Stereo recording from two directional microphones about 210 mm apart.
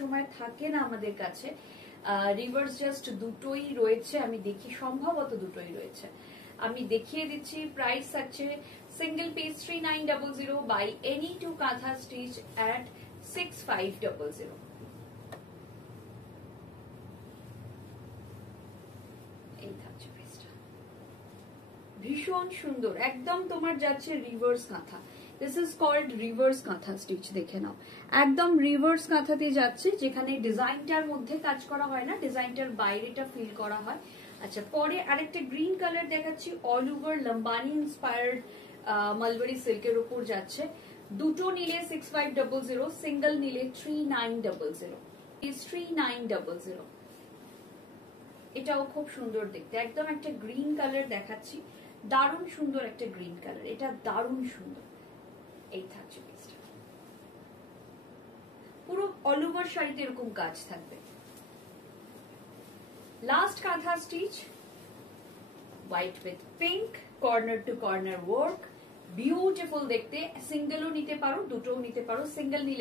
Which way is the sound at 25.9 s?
20° right (ahead or behind).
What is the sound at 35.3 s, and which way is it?
A woman's voice, 15° right (ahead or behind).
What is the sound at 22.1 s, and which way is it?
A woman's voice, 20° right (ahead or behind).